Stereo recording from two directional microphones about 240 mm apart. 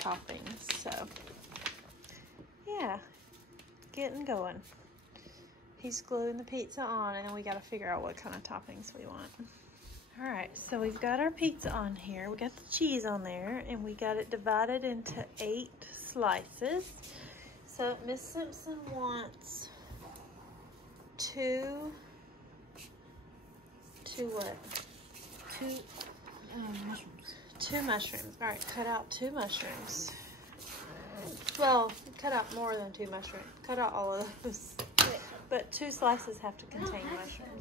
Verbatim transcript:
toppings. So yeah, getting going. He's gluing the pizza on, and then we got to figure out what kind of toppings we want. All right, so we've got our pizza on here. We got the cheese on there, and we got it divided into eight slices. So Miss Simpson wants two, two what? Two uh, mushrooms. Two mushrooms. All right, cut out two mushrooms. Well, cut out more than two mushrooms. Cut out all of those. But two slices have to contain mushrooms.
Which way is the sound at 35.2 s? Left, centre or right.
Centre.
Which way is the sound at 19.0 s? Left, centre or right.
Right.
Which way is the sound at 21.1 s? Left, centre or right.
Centre.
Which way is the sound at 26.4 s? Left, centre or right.
Right.